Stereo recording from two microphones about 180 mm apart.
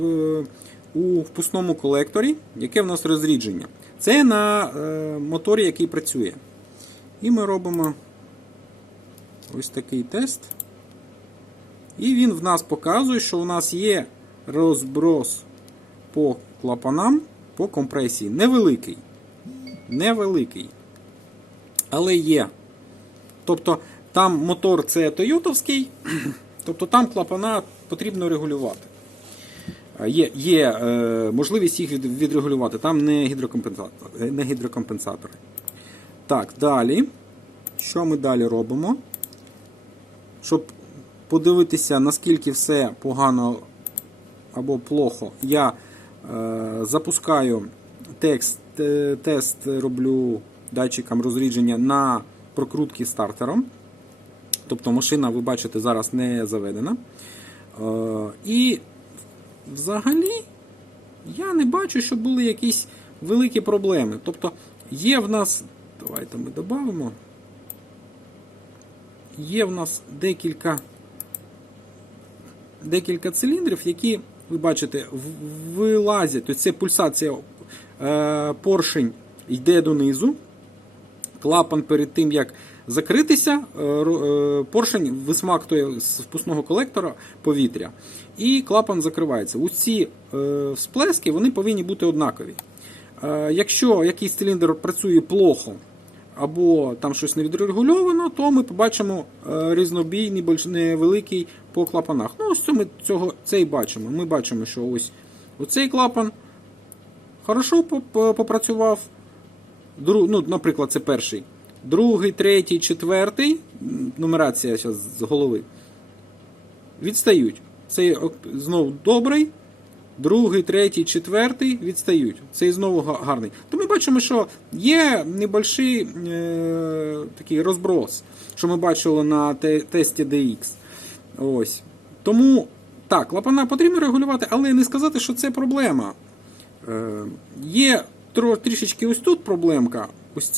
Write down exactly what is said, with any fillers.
у впускному колекторі, яке в нас розрідження. Це на е, моторі, який працює. І ми робимо ось такий тест. І він в нас показує, що у нас є розброс по клапанам, по компресії. Невеликий. Невеликий. Але є. Тобто там мотор це тойотовський, тобто там клапана потрібно регулювати. Є, є е, можливість їх від, відрегулювати, там не гідрокомпенсатори, не гідрокомпенсатори. Так, далі. Що ми далі робимо? Щоб подивитися, наскільки все погано або плохо, я е, запускаю текст, е, тест, роблю датчиком розрідження на прокрутки стартером. Тобто машина, ви бачите, зараз не заведена. Е, і взагалі я не бачу, що були якісь великі проблеми. Тобто є в нас, давайте ми додамо, є в нас декілька декілька циліндрів, які, ви бачите, вилазять. Ось це пульсація, е, поршень йде донизу. Клапан перед тим, як закритися, е, е, поршень висмактує з впускного колектора повітря. І клапан закривається. Ось ці е, всплески, вони повинні бути однакові. Е, якщо якийсь циліндр працює плохо, або там щось не відрегульовано, то ми побачимо різнобій невеликий по клапанах. Ну, ось ми цього, це і бачимо. Ми бачимо, що ось оцей клапан хорошо попрацював. Друг, ну, наприклад, це перший. Другий, третій, четвертий, нумерація зараз з голови, відстають. Цей знову добрий. Другий, третій, четвертий відстають. Цей знову гарний. То ми бачимо, що є небольший е, такий розброс, що ми бачили на тесті ді ікс. Ось. Тому, так, клапана потрібно регулювати, але не сказати, що це проблема. Е, є трішечки ось тут проблемка. Ось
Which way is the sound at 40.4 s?
15° right (ahead or behind).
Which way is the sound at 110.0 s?
10° right (ahead or behind).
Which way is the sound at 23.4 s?
10° right (ahead or behind).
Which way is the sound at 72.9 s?
10° right (ahead or behind).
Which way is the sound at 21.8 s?
10° right (ahead or behind).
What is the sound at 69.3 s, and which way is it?
Speech, 10° right (ahead or behind).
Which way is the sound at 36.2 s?
10° right (ahead or behind).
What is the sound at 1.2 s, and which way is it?
Speech, 10° right (ahead or behind).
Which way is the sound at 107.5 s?
10° right (ahead or behind).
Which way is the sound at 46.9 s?
10° right (ahead or behind).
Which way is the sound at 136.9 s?
10° right (ahead or behind).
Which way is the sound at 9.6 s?
15° right (ahead or behind).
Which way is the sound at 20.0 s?
10° right (ahead or behind).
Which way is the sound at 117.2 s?
10° right (ahead or behind).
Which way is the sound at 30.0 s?
10° right (ahead or behind).